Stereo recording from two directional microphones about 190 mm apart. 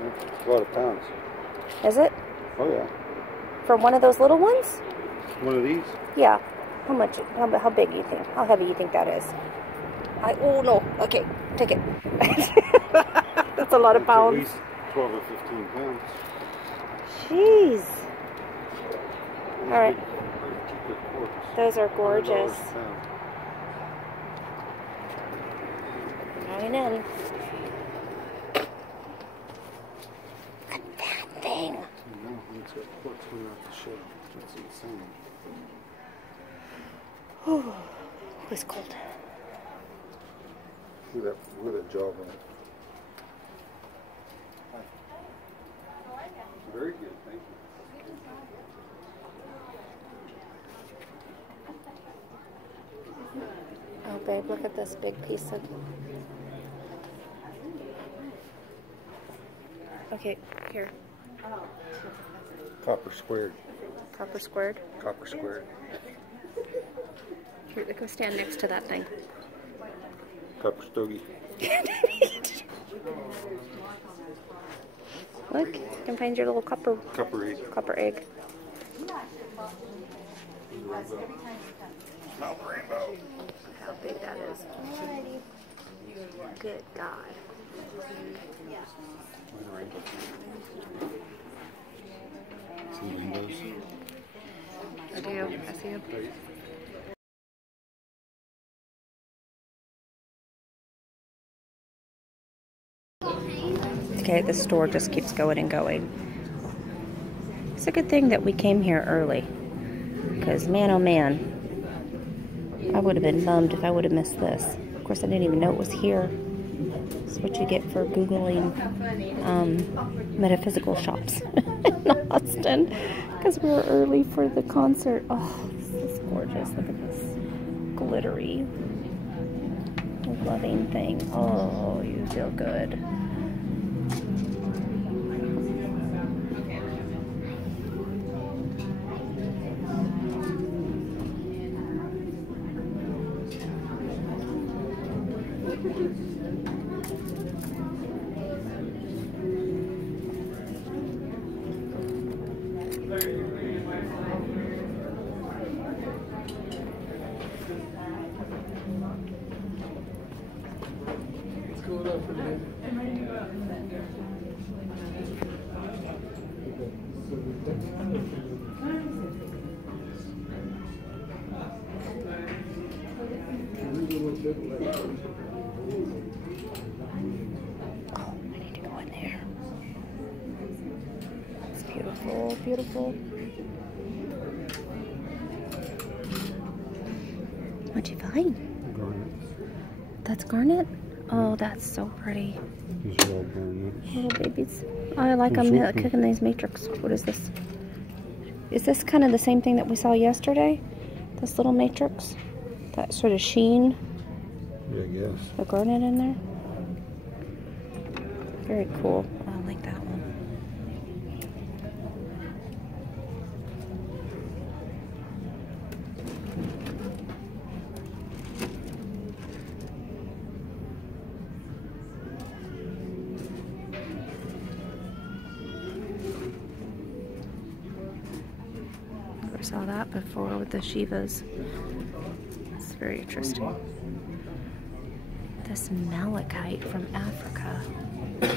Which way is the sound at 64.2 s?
15° right (ahead or behind).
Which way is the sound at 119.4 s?
5° left (ahead or behind).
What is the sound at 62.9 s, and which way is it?
Speech, 30° left (ahead or behind).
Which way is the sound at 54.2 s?
20° right (ahead or behind).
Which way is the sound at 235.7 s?
Centre (ahead or behind).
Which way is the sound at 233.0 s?
10° left (ahead or behind).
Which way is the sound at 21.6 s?
5° right (ahead or behind).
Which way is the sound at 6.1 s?
15° right (ahead or behind).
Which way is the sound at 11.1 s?
65° right (ahead or behind).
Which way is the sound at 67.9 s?
60° right (ahead or behind).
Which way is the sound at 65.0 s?
5° left (ahead or behind).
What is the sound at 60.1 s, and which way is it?
Speech, 35° right (ahead or behind).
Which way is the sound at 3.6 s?
10° right (ahead or behind).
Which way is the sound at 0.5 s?
20° left (ahead or behind).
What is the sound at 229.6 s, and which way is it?
A woman's voice, 5° right (ahead or behind).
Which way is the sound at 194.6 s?
10° right (ahead or behind).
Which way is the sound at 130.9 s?
5° left (ahead or behind).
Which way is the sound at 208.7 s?
Centre (ahead or behind).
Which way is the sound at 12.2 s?
15° right (ahead or behind).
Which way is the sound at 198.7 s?
5° right (ahead or behind).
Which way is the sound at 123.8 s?
20° right (ahead or behind).